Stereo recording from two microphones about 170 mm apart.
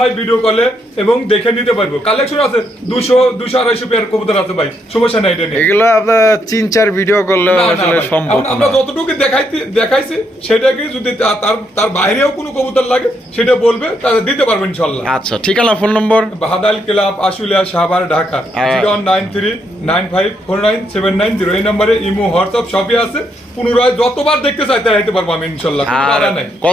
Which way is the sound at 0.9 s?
35° left (ahead or behind).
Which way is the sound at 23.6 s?
35° left (ahead or behind).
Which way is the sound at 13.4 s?
5° left (ahead or behind).